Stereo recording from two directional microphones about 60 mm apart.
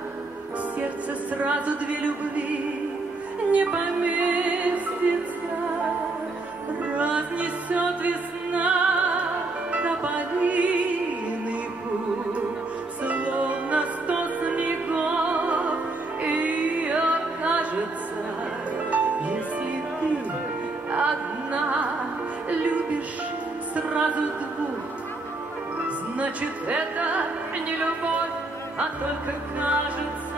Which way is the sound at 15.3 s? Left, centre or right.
Right.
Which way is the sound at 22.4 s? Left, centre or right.
Right.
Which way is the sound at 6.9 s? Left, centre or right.
Right.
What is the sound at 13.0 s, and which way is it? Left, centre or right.
Music, right.